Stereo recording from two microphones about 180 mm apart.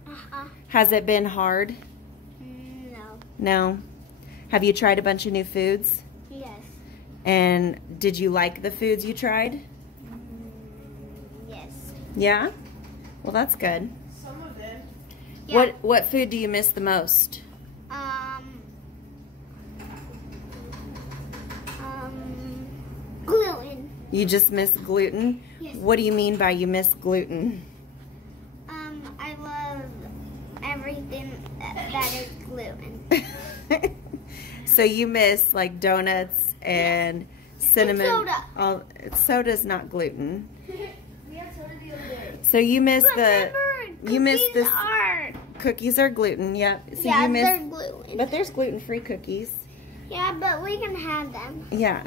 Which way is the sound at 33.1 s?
65° left (ahead or behind).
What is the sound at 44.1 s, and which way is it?
A woman's voice, 70° left (ahead or behind).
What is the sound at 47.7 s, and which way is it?
A child's voice, 30° left (ahead or behind).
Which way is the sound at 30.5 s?
Centre (ahead or behind).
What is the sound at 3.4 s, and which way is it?
Speech, 60° left (ahead or behind).